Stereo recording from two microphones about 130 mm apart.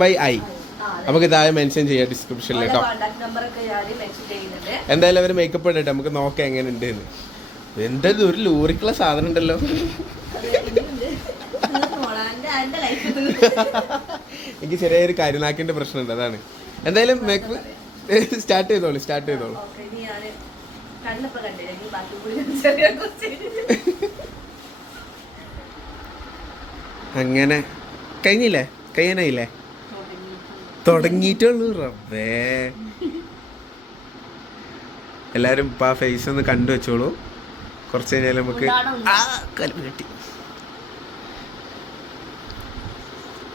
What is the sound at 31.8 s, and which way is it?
Speech, 10° left (ahead or behind).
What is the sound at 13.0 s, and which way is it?
Speech, 5° right (ahead or behind).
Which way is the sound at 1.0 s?
5° left (ahead or behind).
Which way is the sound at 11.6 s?
5° right (ahead or behind).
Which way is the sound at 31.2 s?
15° right (ahead or behind).